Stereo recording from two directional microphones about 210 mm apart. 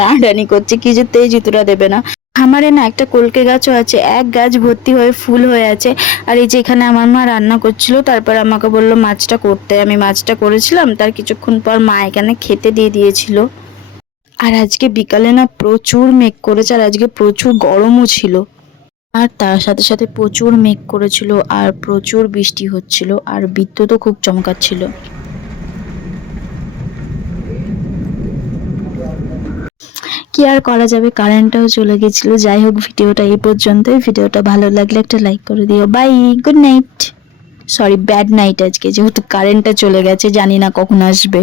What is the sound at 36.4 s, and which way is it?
Speech, 35° left (ahead or behind).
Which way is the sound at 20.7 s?
40° left (ahead or behind).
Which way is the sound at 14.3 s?
50° left (ahead or behind).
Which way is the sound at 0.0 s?
30° left (ahead or behind).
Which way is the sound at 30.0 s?
35° left (ahead or behind).